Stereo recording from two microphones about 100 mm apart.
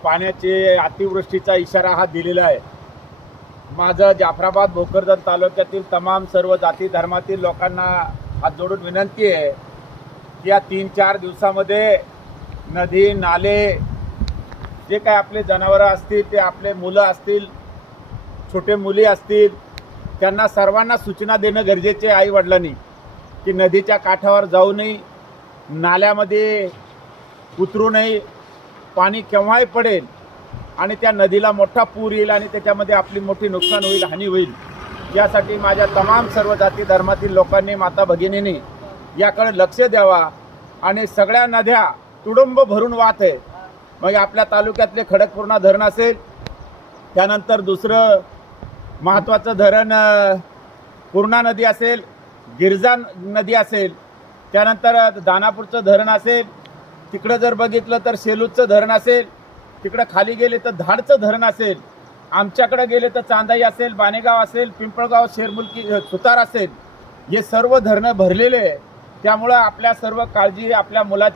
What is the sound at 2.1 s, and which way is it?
Speech, 75° left (ahead or behind).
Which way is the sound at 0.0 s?
75° left (ahead or behind).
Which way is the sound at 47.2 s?
50° left (ahead or behind).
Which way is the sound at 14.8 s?
45° left (ahead or behind).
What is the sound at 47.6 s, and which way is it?
A man's voice, 50° left (ahead or behind).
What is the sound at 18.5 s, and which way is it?
Speech, 50° left (ahead or behind).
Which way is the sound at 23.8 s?
50° left (ahead or behind).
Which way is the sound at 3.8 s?
55° left (ahead or behind).